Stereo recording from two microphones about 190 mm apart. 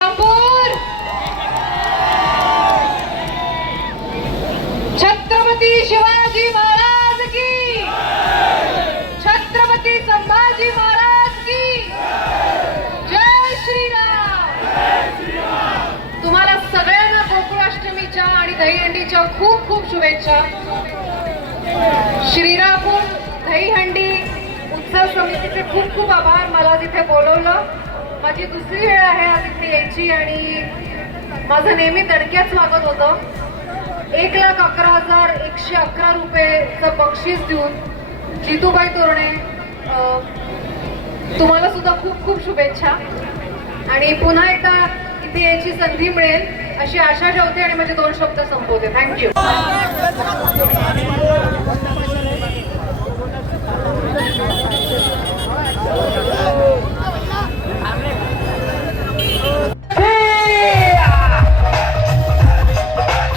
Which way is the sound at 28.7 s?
90° right.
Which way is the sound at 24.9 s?
80° right.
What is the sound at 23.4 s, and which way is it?
Music, 65° right (ahead or behind).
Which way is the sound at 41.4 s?
70° right (ahead or behind).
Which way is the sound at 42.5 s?
70° right (ahead or behind).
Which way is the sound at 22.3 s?
70° right (ahead or behind).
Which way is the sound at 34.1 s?
85° right.